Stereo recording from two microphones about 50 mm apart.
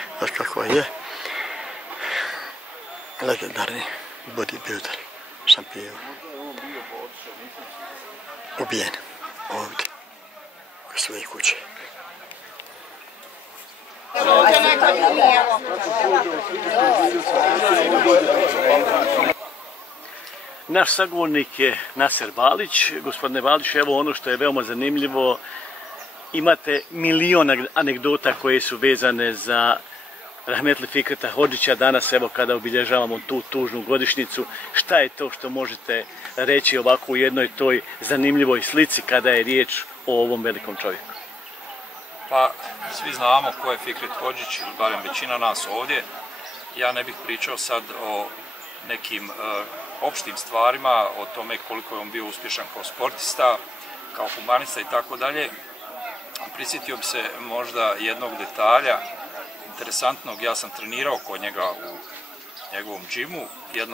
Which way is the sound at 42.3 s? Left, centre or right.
Centre.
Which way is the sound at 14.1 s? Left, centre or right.
Right.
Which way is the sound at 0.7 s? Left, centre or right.
Centre.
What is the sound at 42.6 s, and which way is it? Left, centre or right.
Speech, centre.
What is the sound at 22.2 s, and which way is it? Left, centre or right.
Speech, left.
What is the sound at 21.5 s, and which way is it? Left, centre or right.
Speech, left.